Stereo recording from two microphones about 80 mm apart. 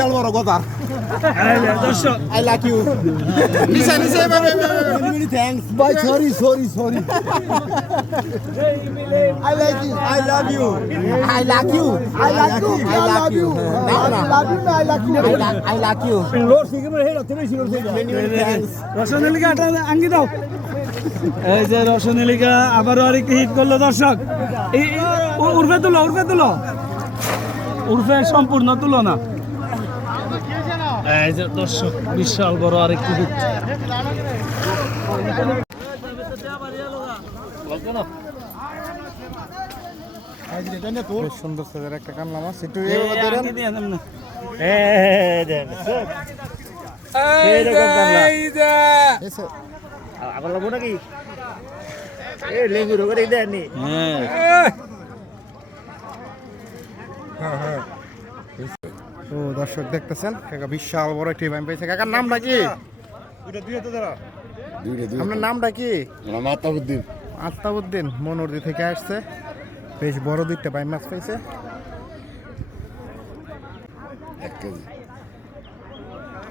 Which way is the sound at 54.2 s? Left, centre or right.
Right.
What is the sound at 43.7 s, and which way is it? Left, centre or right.
Speech, right.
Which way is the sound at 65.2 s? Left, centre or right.
Right.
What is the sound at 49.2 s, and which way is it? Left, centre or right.
Speech, right.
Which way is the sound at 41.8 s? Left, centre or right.
Right.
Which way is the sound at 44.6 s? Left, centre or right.
Right.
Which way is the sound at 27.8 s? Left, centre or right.
Right.